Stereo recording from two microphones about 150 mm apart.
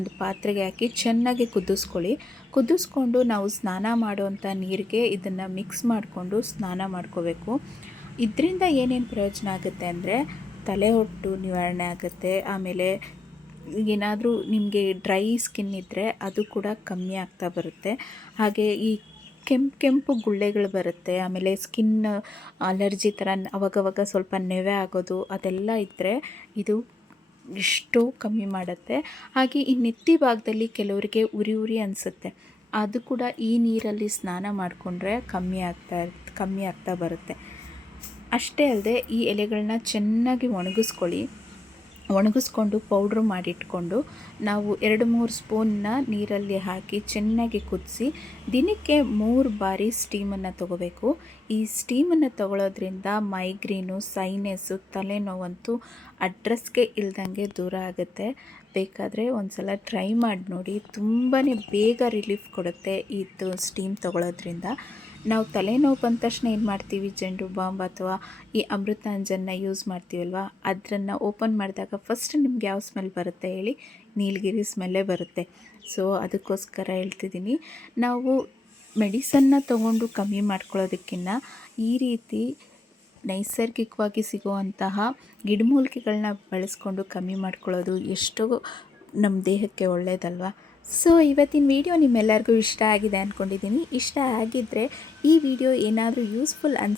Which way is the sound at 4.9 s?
70° right (ahead or behind).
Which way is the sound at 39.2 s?
60° right (ahead or behind).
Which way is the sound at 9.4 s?
25° left (ahead or behind).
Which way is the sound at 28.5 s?
Centre (ahead or behind).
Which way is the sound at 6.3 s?
15° left (ahead or behind).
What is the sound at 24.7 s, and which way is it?
Speech, 20° left (ahead or behind).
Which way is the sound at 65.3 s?
10° left (ahead or behind).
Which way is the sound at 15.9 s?
10° left (ahead or behind).